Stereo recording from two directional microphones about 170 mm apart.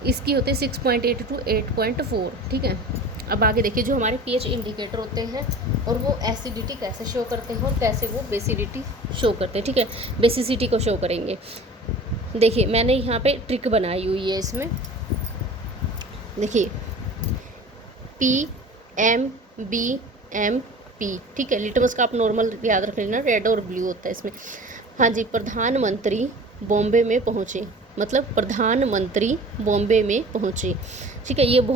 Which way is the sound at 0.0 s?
70° right (ahead or behind).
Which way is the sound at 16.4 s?
45° right (ahead or behind).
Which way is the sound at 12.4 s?
40° right (ahead or behind).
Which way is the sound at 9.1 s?
35° right (ahead or behind).